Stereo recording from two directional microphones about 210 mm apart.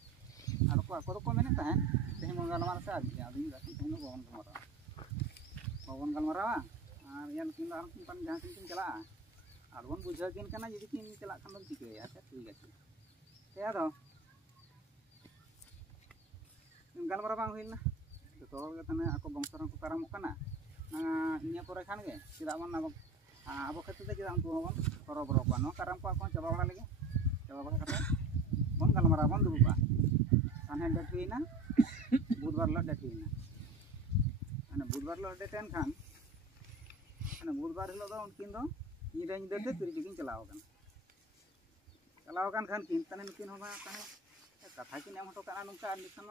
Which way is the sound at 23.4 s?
10° right (ahead or behind).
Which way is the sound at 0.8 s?
15° right (ahead or behind).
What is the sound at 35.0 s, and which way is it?
Speech, 15° right (ahead or behind).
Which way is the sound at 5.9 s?
5° right (ahead or behind).